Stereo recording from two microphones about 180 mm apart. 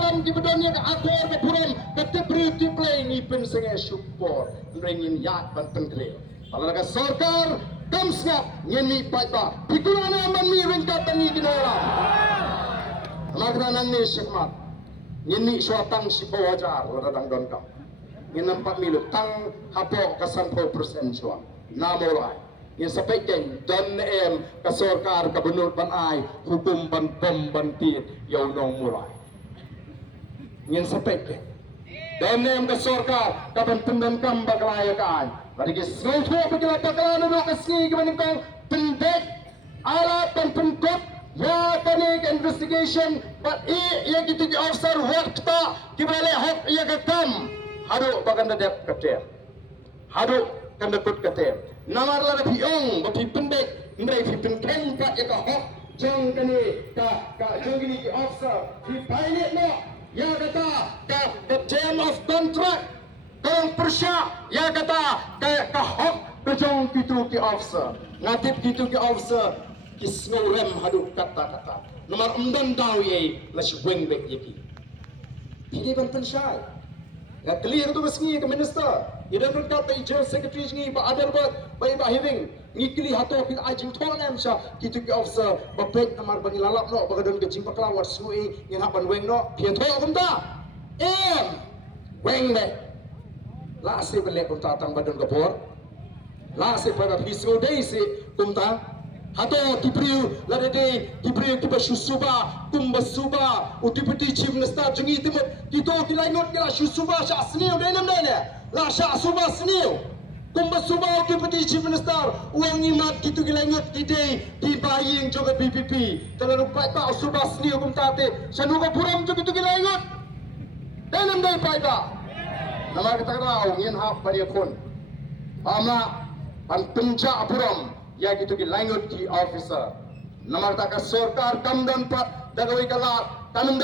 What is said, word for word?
Gibedonya ke akhir ke bulan ketebriti play ni pensengnya support ringin yak ban pengrel talaga sarkar kamsna ngeni paita pikulana mani ringka tangi kinala lagran ni sekmat ngeni suatang si bawajar ladang don kam ngenampak milu tang hapo ka sampo persen suang namolai yang sebaiknya dan em ka sarkar ka benul ban ai hukum ban pom ban tiit yaw nong mulai yang sepeke dan yang ke surga kapan tendangkam baglayakan bagi semua pegawai bakalan dulu kesini kebanyakan pendek alat dan pendek ya kanik investigation but i yang itu di officer waktu kibale hok ia ketam hadu bagan dadap ketem hadu kandekut ketem namar la biong bagi pendek ndai fi pendek pak ya hok jong kani ka ka jong ini officer fi pilot no ya kata ke the term of contract tolong persya ya kata ke ke hok kejong kitu ki officer ngatip kitu ki officer kisnurem haduk kata-kata nomor emdan dawi las wing back yaki ini ban pensai ya clear tu besni ke minister ida berkata ijazah secretary ni ba adal buat bai ba hearing ngikli hato pin ajing thonam sha kitu ki officer bapek amar bani lalap no bagadon ke jing paklawat sui ngin haban weng no pia tho kumta em weng le la se bele kumta tang badon gapor la se pada fisco dei se kumta hato tipriu la de tipriu ki basusuba kumba suba utipiti chief minister jingi timut kito ki laingot ki la susuba sha sniu dei nam dei ne la sha suba sniu kumba suba ki peti chief minister uang imat kitu gilangut kidei di baying juga B P P kalau lupa tak suba sni hukum tate sanuka puram juga kitu gilangut dalam dai paida nama kita kata ngin hap bari kon ama pan penja puram ya kitu gilangut di officer nama kita ka sarkar kam dan pat dagawai kala tanam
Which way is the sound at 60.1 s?
60° right (ahead or behind).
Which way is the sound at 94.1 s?
30° left (ahead or behind).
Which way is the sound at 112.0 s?
25° left (ahead or behind).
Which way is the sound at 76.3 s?
30° left (ahead or behind).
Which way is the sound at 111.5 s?
25° left (ahead or behind).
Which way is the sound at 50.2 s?
5° left (ahead or behind).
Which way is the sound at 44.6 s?
25° left (ahead or behind).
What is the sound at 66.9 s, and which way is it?
A man's voice, 20° left (ahead or behind).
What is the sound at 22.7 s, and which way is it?
A man's voice, 20° left (ahead or behind).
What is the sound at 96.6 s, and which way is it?
A man's voice, 30° left (ahead or behind).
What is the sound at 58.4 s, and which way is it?
A man's voice, 60° right (ahead or behind).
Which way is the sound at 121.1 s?
25° left (ahead or behind).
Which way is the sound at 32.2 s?
35° left (ahead or behind).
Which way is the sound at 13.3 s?
25° left (ahead or behind).